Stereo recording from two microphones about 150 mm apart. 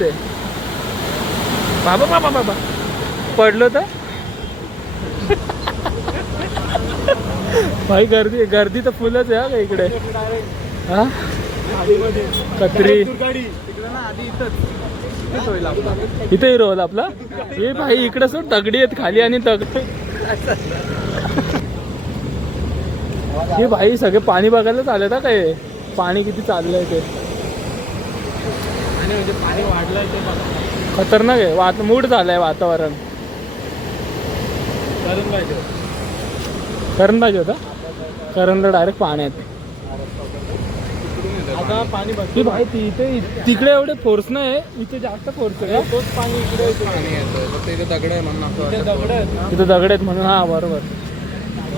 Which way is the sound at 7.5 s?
25° right (ahead or behind).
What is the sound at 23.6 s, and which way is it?
Speech, 25° right (ahead or behind).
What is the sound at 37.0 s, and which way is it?
Speech, 25° right (ahead or behind).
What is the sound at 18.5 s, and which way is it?
Speech, 5° right (ahead or behind).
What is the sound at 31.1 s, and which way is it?
Speech, 5° right (ahead or behind).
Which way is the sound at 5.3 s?
5° left (ahead or behind).